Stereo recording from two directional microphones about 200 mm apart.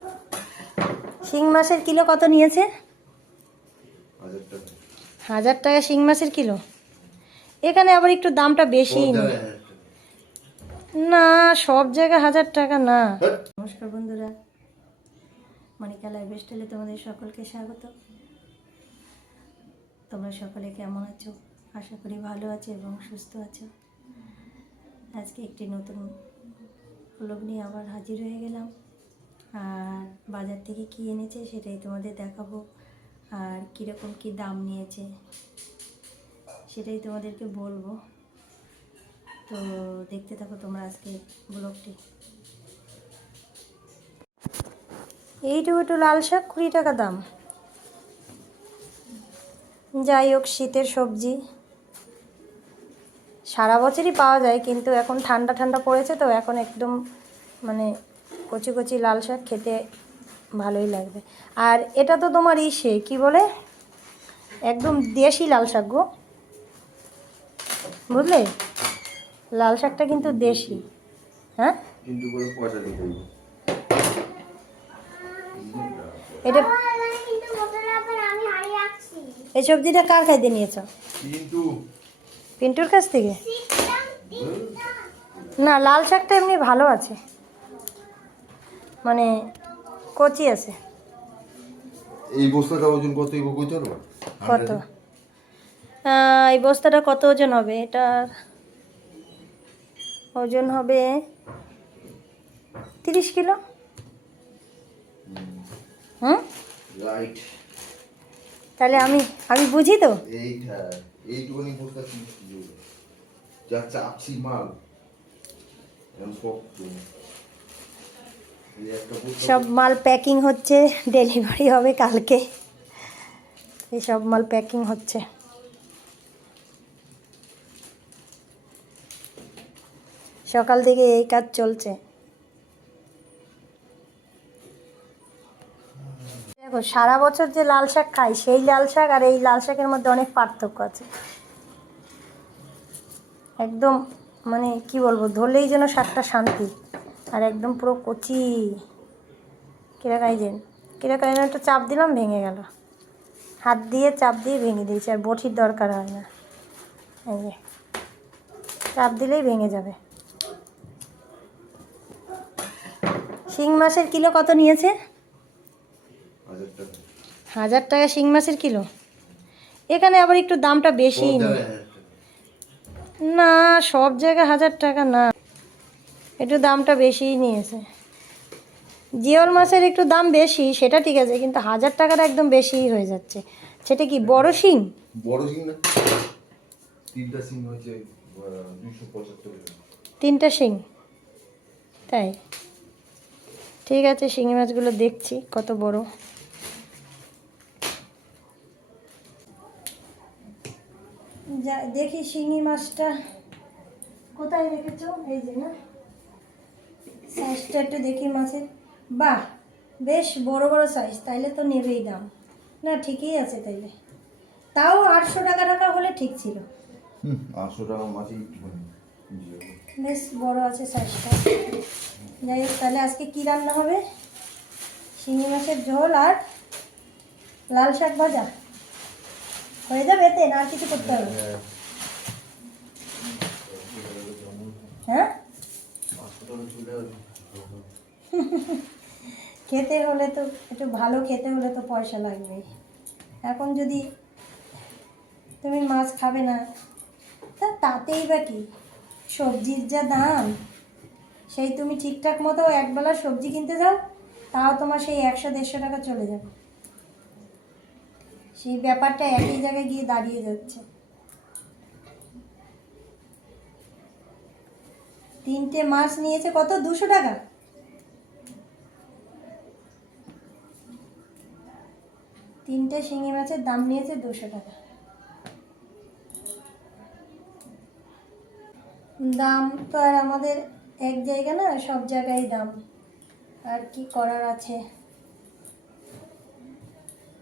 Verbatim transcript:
শিং মাছের কিলো কত নিয়েছে? হাজার টাকা শিং মাছের কিলো। এখানে আবার একটু দামটা বেশি না, সব জায়গায় হাজার টাকা না। নমস্কার বন্ধুরা, মনিকা লাইফস্টাইলে তোমাদের সকলকে স্বাগত। তোমরা সকলে কেমন আছো? আশা করি ভালো আছো এবং সুস্থ আছো। আজকে একটি নতুন ব্লগ নিয়ে আবার হাজির হয়ে গেলাম। আর বাজার থেকে কী এনেছে সেটাই তোমাদের দেখাবো, আর কীরকম কী দাম নিয়েছে সেটাই তোমাদেরকে বলবো। তো দেখতে থাকো তোমরা আজকে ব্লগটি। এইটুকু একটু লাল শাক কুড়ি টাকা দাম। যাই হোক, শীতের সবজি সারা বছরই পাওয়া যায়, কিন্তু এখন ঠান্ডা ঠান্ডা পড়েছে তো এখন একদম মানে কচি কচি লাল শাক খেতে ভালোই লাগবে। আর এটা তো তোমার ইসে কি বলে, একদম দেশি লাল শাক গো, বুঝলে? লাল শাকটা কিন্তু দেশি। হ্যাঁ, এটা এই সবজিটা কার খাইতে নিয়েছ? পিন্টুর কাছ থেকে। না, লাল শাকটা এমনি ভালো আছে, মানে কচি আছে। এই বস্তাটা ওজন কত হইব কইতে পারবা? কত এই বস্তাটা কত ওজন হবে? এটা ওজন হবে তিরিশ কিলো। হুম, রাইট। তাহলে আমি আমি বুঝি তো। এইটা এইটুকুনি বস্তা তিরিশ কিলো, যা চাপছি মাল সব মাল প্যাকিং হচ্ছে, ডেলিভারি হবে কালকে। এই সব মাল প্যাকিং হচ্ছে। সকাল থেকে এই কাজ চলছে। দেখো, সারা বছর যে লাল শাক খাই সেই লাল শাক আর এই লাল শাকের মধ্যে অনেক পার্থক্য আছে। একদম মানে কি বলবো, ধরলেই যেন শাকটা শান্তি, আর একদম পুরো কচি। কিরকম যেন কিরকম যেন একটা চাপ দিলাম ভেঙে গেল, হাত দিয়ে চাপ দিয়ে ভেঙে দিয়েছি। আর বটির দরকার হয় না, এই যে চাপ দিলেই ভেঙে যাবে। শিং মাছের কিলো কত নিয়েছে? হাজার টাকা শিং মাছের কিলো। এখানে আবার একটু দামটা বেশি না, সব জায়গায় হাজার টাকা না, একটু দামটা বেশিই নিয়েছে। জিওল মাছের একটু দাম বেশি, সেটা ঠিক আছে, কিন্তু হাজার টাকাটা একদম বেশিই হয়ে যাচ্ছে। সেটা কি বড় শিং? বড় শিং না, তিনটা শিং হচ্ছে দুইশো পঁচাত্তর। তিনটা শিং? তাই, ঠিক আছে। শিঙি মাছগুলো দেখছি কত বড়। যা দেখি শিঙি মাছটা কোথায় রেখেছো? এই যে না, সাইজটা একটু দেখি মাছের। বাহ, বেশ বড় বড় সাইজ, তাইলে তো নেবেই দাম। না, ঠিকই আছে তাইলে। তাও আটশো টাকা টাকা হলে ঠিক ছিল। আটশো টাকা মাছই বেশ বড় আছে সাইজটা। যাই হোক, তাহলে আজকে কী রান্না হবে? শিঙি মাছের ঝোল আর লাল শাক ভাজা হয়ে যাবে, এতে আর কিছু করতে হবে? হ্যাঁ, খেতে হলে তো একটু ভালো খেতে হলে তো পয়সা লাগবে। এখন যদি তুমি মাছ খাবে না তা তাতেই বা কি, সবজির যা দাম, সেই তুমি ঠিকঠাক মতো একবেলা সবজি কিনতে যাও তাও তোমার সেই একশো দেড়শো টাকা চলে যাবে। সেই ব্যাপারটা একই জায়গায় গিয়ে দাঁড়িয়ে যাচ্ছে। তিনটে মাছ নিয়েছে কত? দুশো টাকা। তিনটে শিঙি মাছের দাম নিয়েছে দুশো টাকা। দাম তো আর আমাদের এক জায়গা না, সব জায়গায় দাম, আর কি করার আছে।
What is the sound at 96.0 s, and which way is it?
Speech, centre (ahead or behind).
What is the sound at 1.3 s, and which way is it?
A woman's voice, 10° left (ahead or behind).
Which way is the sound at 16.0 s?
10° left (ahead or behind).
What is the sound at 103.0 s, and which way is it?
Speech, 10° left (ahead or behind).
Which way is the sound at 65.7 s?
10° right (ahead or behind).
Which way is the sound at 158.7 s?
10° left (ahead or behind).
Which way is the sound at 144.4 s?
15° left (ahead or behind).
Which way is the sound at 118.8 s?
10° left (ahead or behind).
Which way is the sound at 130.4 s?
15° left (ahead or behind).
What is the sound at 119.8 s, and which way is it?
Speech, 10° left (ahead or behind).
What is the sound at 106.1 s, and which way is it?
Speech, 20° left (ahead or behind).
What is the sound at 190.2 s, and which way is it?
A woman's voice, 10° left (ahead or behind).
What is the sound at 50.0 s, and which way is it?
Speech, centre (ahead or behind).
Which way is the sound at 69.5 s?
Centre (ahead or behind).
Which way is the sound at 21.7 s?
5° left (ahead or behind).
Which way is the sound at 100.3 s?
10° left (ahead or behind).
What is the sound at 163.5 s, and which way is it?
Speech, 10° left (ahead or behind).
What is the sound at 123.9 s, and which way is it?
Speech, 10° left (ahead or behind).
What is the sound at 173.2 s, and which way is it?
Speech, 5° left (ahead or behind).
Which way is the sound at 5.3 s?
5° right (ahead or behind).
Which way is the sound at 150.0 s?
10° left (ahead or behind).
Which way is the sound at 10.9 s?
5° left (ahead or behind).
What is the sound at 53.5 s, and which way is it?
Speech, 5° left (ahead or behind).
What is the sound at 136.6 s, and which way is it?
A woman's voice, centre (ahead or behind).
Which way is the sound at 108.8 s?
10° left (ahead or behind).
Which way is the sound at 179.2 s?
10° left (ahead or behind).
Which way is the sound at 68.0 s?
5° right (ahead or behind).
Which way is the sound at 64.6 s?
5° left (ahead or behind).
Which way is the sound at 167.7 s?
5° right (ahead or behind).